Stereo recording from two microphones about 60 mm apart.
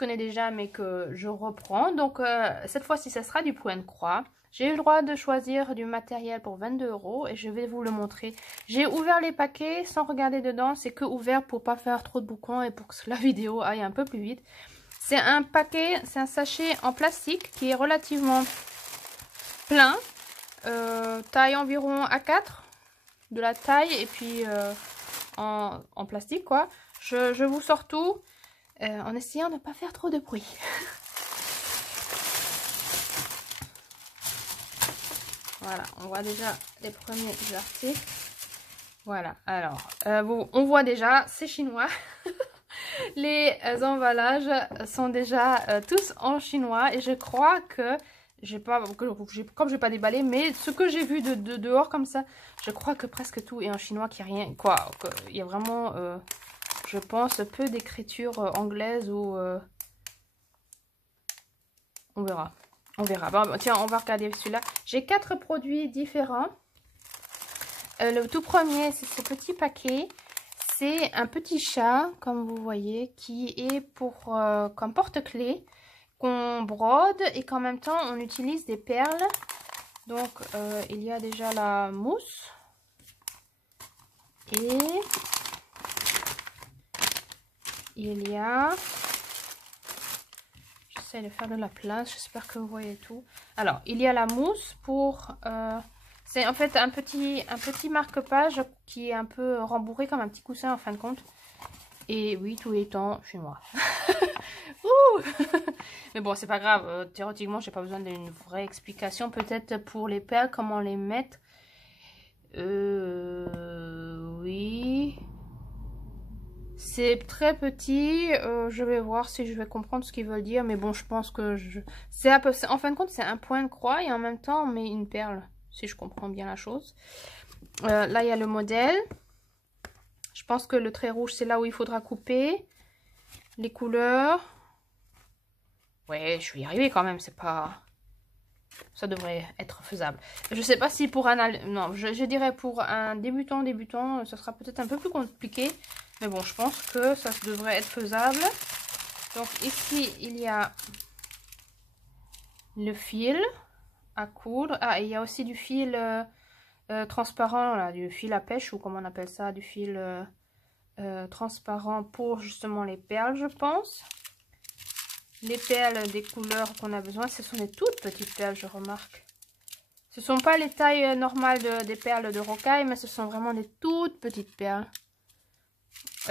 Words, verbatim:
connais déjà mais que je reprends. Donc euh, cette fois-ci ça sera du point de croix. J'ai eu le droit de choisir du matériel pour vingt-deux euros et je vais vous le montrer. J'ai ouvert les paquets sans regarder dedans, c'est que ouvert pour pas faire trop de boucans et pour que la vidéo aille un peu plus vite. C'est un paquet, c'est un sachet en plastique qui est relativement plein, euh, taille environ A quatre, de la taille et puis euh, en, en plastique quoi. Je, je vous sors tout euh, en essayant de ne pas faire trop de bruit. Voilà, on voit déjà les premiers articles. Voilà, alors, euh, bon, on voit déjà, c'est chinois. Les euh, emballages sont déjà euh, tous en chinois. Et je crois que, j'ai pas, que comme je n'ai pas déballé, mais ce que j'ai vu de, de dehors comme ça, je crois que presque tout est en chinois, qu'il n'y a rien, quoi, qu'il y a vraiment, euh, je pense, peu d'écriture euh, anglaise ou... Euh, on verra. On verra. Bon, tiens, on va regarder celui-là. J'ai quatre produits différents. Euh, le tout premier, c'est ce petit paquet. C'est un petit chat, comme vous voyez, qui est pour euh, comme porte-clés, qu'on brode et qu'en même temps, on utilise des perles. Donc, euh, il y a déjà la mousse. Et il y a... de faire de la place, j'espère que vous voyez tout. Alors il y a la mousse pour euh, c'est en fait un petit un petit marque-page qui est un peu rembourré comme un petit coussin en fin de compte. Et oui, tout étant chez moi. Mais bon, c'est pas grave, euh, théoriquement j'ai pas besoin d'une vraie explication. Peut-être pour les perles, comment les mettre. euh, oui C'est très petit, euh, je vais voir si je vais comprendre ce qu'ils veulent dire, mais bon, je pense que je... c'est un peu... en fin de compte, c'est un point de croix et en même temps, on met une perle, si je comprends bien la chose. Euh, là, il y a le modèle. Je pense que le trait rouge, c'est là où il faudra couper. Les couleurs. Ouais, je vais y arriver quand même, c'est pas... Ça devrait être faisable. Je sais pas si pour un... Non, je, je dirais pour un débutant, débutant, ça sera peut-être un peu plus compliqué. Mais bon, je pense que ça devrait être faisable. Donc ici, il y a le fil à coudre. Ah, et il y a aussi du fil euh, euh, transparent, là, du fil à pêche, ou comment on appelle ça, du fil euh, euh, transparent pour justement les perles, je pense. Les perles des couleurs qu'on a besoin, ce sont des toutes petites perles, je remarque. Ce ne sont pas les tailles normales de, des perles de rocaille, mais ce sont vraiment des toutes petites perles.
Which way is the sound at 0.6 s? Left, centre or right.
Left.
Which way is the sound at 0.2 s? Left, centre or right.
Centre.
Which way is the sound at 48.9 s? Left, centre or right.
Right.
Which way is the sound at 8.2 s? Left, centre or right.
Right.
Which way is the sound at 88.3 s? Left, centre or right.
Right.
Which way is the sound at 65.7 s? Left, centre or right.
Left.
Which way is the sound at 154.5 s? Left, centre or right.
Right.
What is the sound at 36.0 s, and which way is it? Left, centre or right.
Speech, left.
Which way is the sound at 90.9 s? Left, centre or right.
Right.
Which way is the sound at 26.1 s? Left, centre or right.
Right.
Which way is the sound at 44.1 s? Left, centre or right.
Centre.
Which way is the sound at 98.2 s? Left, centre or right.
Right.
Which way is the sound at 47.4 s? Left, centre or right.
Centre.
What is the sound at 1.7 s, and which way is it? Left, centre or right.
Speech, left.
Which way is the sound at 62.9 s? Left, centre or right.
Right.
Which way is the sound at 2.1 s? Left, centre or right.
Centre.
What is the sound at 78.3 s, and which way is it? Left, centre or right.
Speech, centre.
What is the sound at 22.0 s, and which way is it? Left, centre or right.
Speech, centre.